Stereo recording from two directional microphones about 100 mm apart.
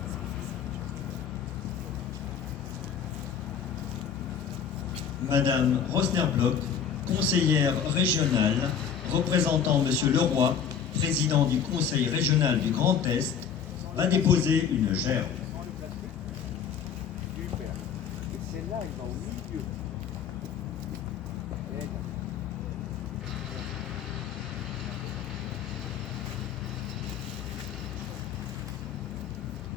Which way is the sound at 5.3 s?
20° right (ahead or behind).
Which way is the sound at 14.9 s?
15° right (ahead or behind).